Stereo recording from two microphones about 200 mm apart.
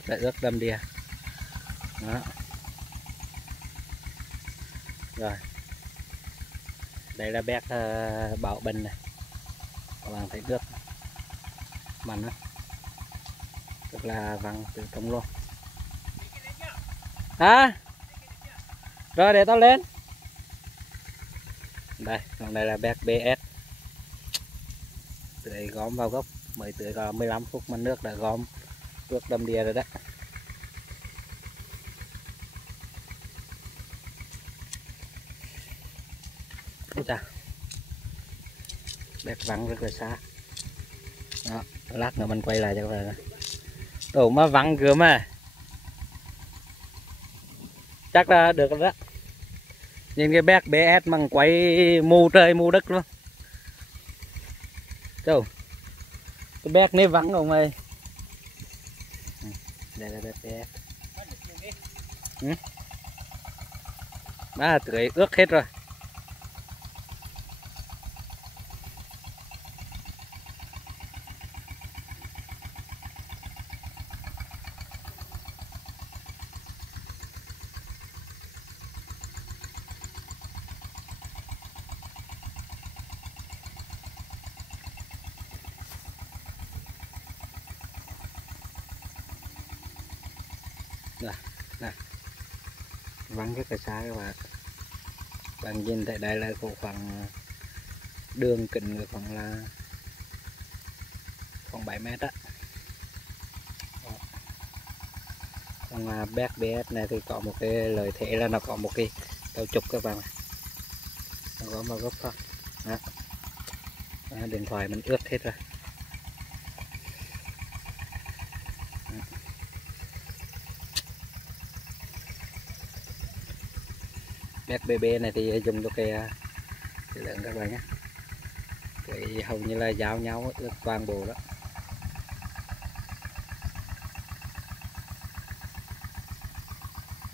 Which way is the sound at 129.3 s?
5° left (ahead or behind).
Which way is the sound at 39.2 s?
Centre (ahead or behind).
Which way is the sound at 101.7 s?
Centre (ahead or behind).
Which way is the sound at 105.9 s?
10° left (ahead or behind).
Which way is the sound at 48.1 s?
5° left (ahead or behind).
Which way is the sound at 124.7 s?
5° left (ahead or behind).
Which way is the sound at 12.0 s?
Centre (ahead or behind).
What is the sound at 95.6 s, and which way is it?
Speech, 5° right (ahead or behind).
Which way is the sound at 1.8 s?
5° right (ahead or behind).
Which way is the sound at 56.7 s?
25° right (ahead or behind).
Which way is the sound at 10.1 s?
5° left (ahead or behind).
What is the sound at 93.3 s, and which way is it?
Speech, 5° left (ahead or behind).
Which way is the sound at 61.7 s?
55° right (ahead or behind).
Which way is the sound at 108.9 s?
5° right (ahead or behind).